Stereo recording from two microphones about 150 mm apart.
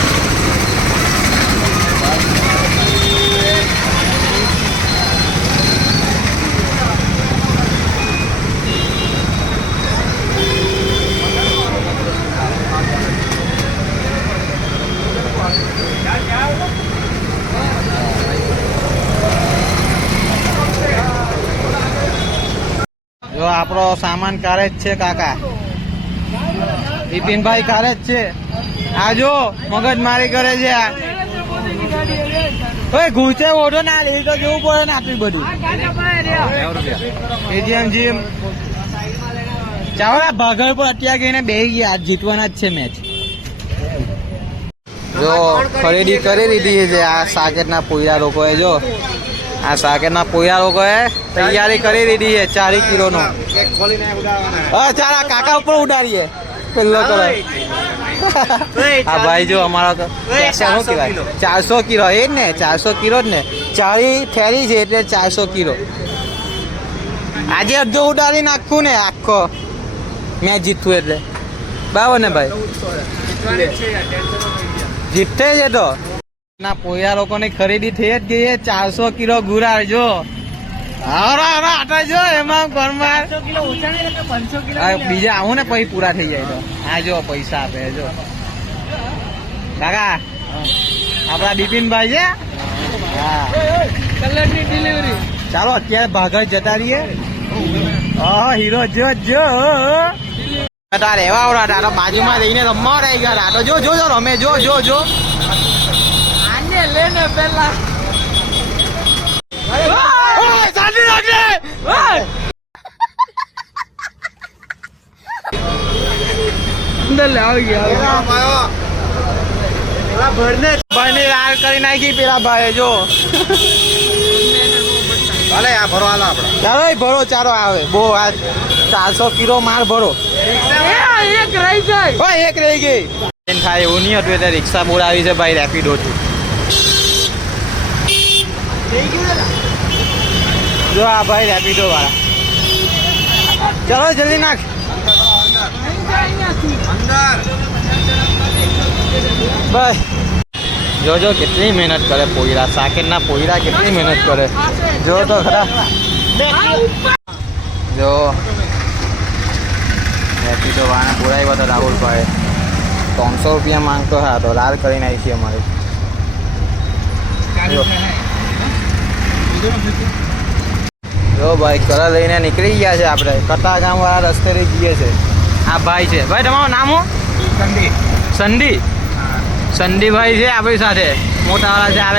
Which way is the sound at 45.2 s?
25° right (ahead or behind).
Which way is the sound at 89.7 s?
10° left (ahead or behind).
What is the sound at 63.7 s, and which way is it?
A man's voice, 30° left (ahead or behind).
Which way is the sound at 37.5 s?
20° right (ahead or behind).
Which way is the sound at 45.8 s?
35° right (ahead or behind).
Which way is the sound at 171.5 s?
20° right (ahead or behind).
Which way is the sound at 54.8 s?
35° left (ahead or behind).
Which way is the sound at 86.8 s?
Centre (ahead or behind).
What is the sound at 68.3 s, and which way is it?
Speech, 30° left (ahead or behind).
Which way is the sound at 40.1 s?
20° left (ahead or behind).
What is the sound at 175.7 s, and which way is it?
Speech, 10° right (ahead or behind).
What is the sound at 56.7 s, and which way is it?
Speech, 20° left (ahead or behind).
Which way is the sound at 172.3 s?
5° right (ahead or behind).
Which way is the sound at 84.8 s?
10° left (ahead or behind).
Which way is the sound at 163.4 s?
30° right (ahead or behind).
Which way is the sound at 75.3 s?
10° left (ahead or behind).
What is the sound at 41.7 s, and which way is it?
A man's voice, 25° left (ahead or behind).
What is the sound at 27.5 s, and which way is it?
Speech, 15° left (ahead or behind).